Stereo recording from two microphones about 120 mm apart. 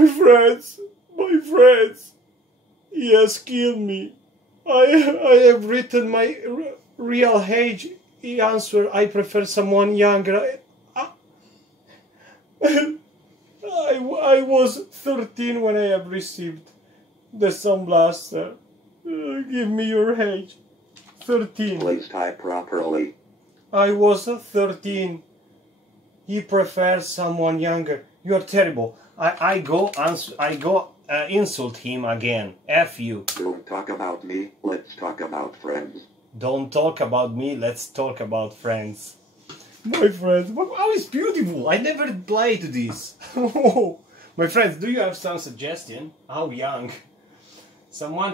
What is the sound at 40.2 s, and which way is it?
Speech, 60° right (ahead or behind).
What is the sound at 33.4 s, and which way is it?
Speech, 25° left (ahead or behind).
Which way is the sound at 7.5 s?
90° right.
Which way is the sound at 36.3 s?
60° right (ahead or behind).